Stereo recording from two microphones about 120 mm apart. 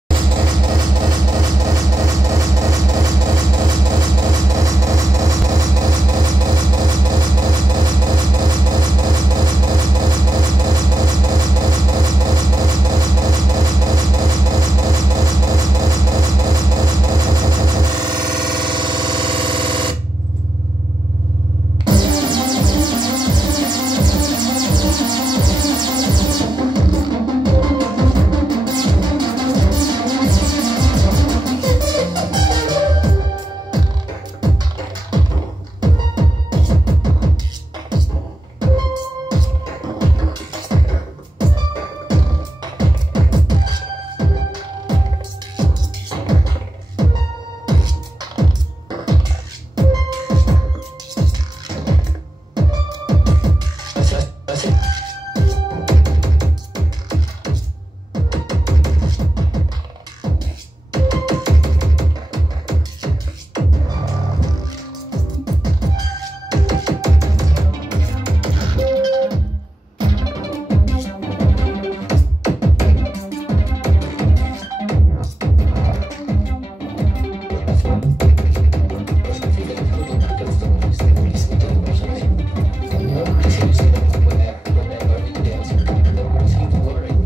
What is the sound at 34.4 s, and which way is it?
Music, 35° right (ahead or behind).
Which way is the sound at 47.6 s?
35° right (ahead or behind).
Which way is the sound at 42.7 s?
35° right (ahead or behind).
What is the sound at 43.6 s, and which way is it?
Music, 40° right (ahead or behind).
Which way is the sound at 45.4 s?
35° right (ahead or behind).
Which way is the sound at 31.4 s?
35° right (ahead or behind).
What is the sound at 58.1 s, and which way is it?
Music, 35° right (ahead or behind).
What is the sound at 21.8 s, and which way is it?
Music, 40° right (ahead or behind).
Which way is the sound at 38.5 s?
35° right (ahead or behind).